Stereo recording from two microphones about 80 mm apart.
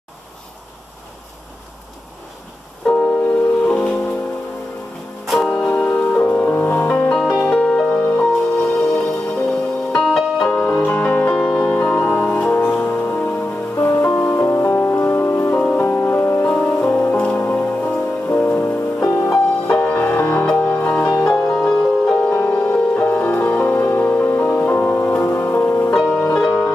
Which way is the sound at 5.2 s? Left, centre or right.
Centre.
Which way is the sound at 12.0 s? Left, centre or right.
Centre.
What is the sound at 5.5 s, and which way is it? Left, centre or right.
Music, centre.